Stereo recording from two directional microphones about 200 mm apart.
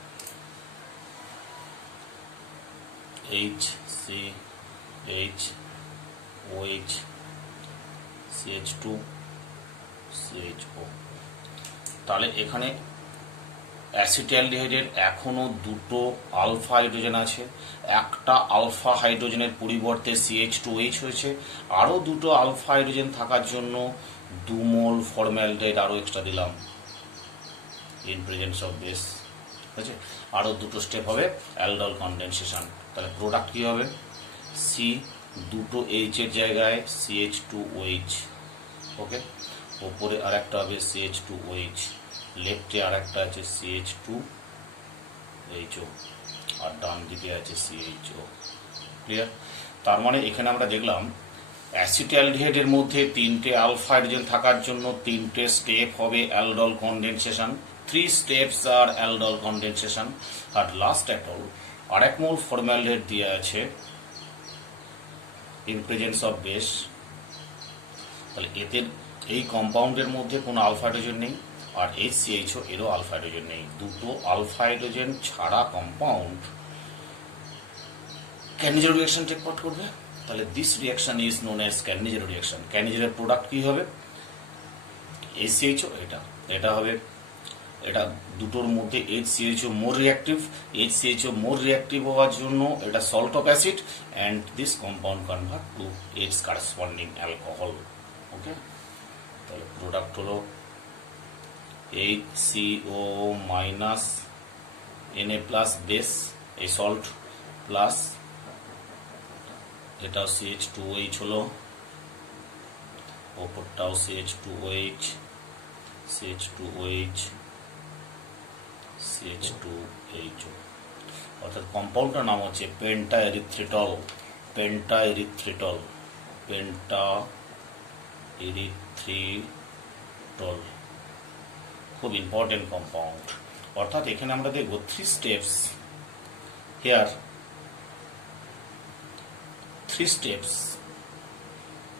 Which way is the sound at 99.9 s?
30° right (ahead or behind).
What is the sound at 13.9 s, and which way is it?
Speech, 25° right (ahead or behind).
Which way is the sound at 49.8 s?
35° right (ahead or behind).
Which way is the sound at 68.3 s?
30° right (ahead or behind).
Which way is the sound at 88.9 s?
30° right (ahead or behind).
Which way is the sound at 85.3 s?
30° right (ahead or behind).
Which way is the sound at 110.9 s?
30° right (ahead or behind).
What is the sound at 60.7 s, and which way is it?
Speech, 35° right (ahead or behind).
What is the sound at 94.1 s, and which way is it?
Speech, 30° right (ahead or behind).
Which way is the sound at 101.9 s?
30° right (ahead or behind).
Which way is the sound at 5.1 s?
30° right (ahead or behind).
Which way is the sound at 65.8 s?
30° right (ahead or behind).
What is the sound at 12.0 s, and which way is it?
Speech, 25° right (ahead or behind).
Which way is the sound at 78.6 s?
30° right (ahead or behind).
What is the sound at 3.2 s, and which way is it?
Speech, 30° right (ahead or behind).